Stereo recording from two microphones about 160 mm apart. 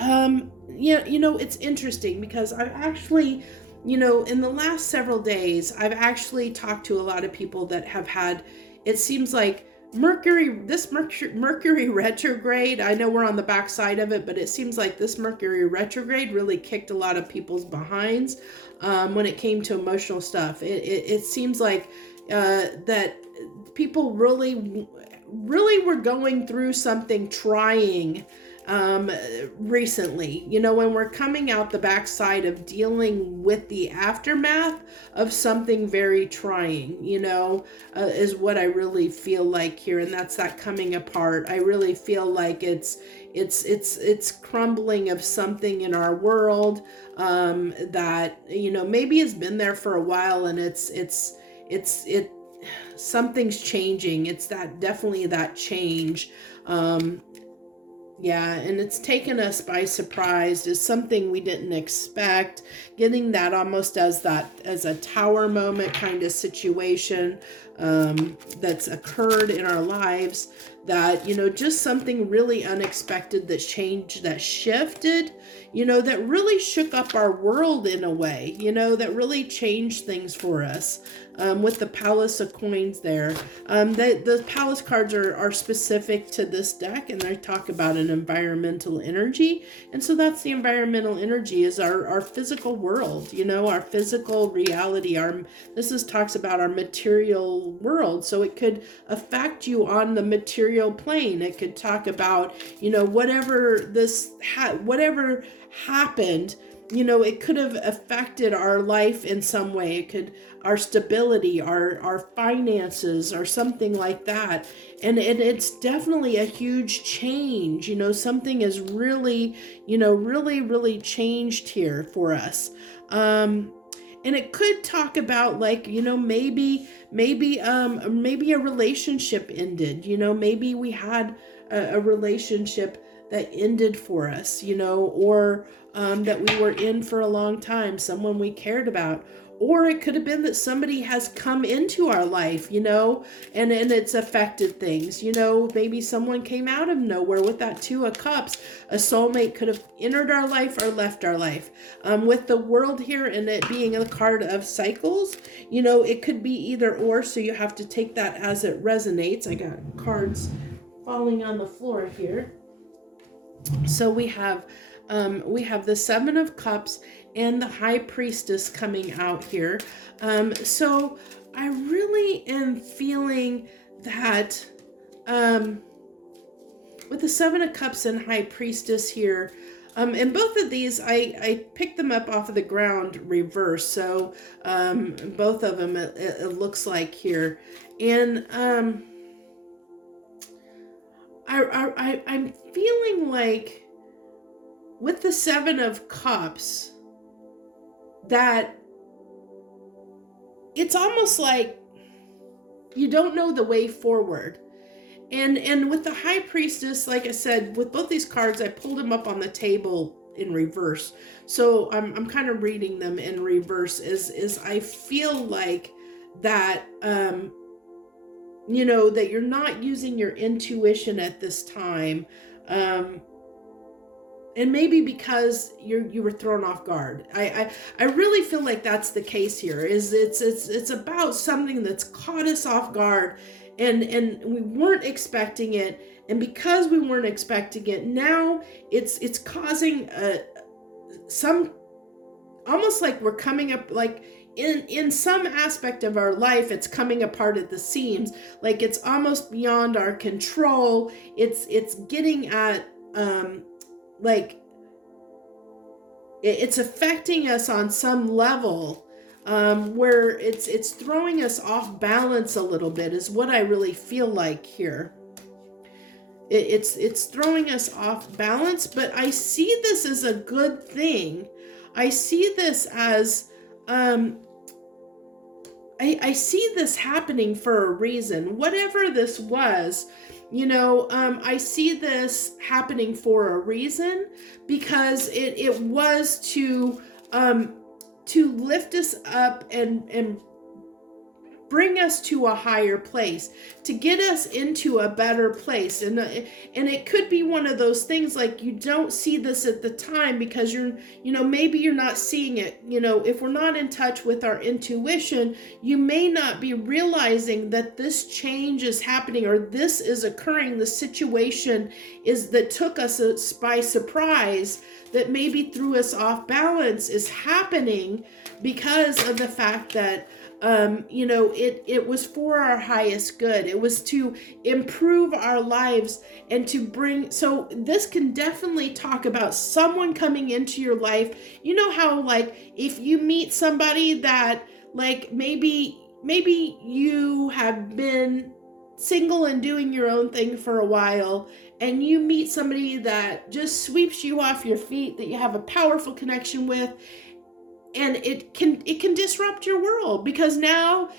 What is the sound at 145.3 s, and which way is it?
Speech, 55° right (ahead or behind).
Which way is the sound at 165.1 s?
90° right.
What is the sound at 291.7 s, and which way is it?
A woman's voice, 65° right (ahead or behind).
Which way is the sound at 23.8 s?
75° right (ahead or behind).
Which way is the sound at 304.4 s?
65° right (ahead or behind).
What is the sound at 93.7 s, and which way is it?
A woman's voice, 55° right (ahead or behind).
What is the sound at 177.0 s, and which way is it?
A woman's voice, 70° right (ahead or behind).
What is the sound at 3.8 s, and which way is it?
Speech, 85° right.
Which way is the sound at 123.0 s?
55° right (ahead or behind).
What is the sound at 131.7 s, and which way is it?
Speech, 75° right (ahead or behind).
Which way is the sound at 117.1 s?
55° right (ahead or behind).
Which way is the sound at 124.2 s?
60° right (ahead or behind).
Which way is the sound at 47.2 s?
75° right (ahead or behind).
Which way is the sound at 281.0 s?
60° right (ahead or behind).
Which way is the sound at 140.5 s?
65° right (ahead or behind).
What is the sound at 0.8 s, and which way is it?
A woman's voice, 55° right (ahead or behind).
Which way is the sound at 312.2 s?
60° right (ahead or behind).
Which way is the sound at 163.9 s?
75° right (ahead or behind).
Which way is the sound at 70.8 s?
65° right (ahead or behind).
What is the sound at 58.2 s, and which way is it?
A woman's voice, 90° right.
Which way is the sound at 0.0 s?
50° right (ahead or behind).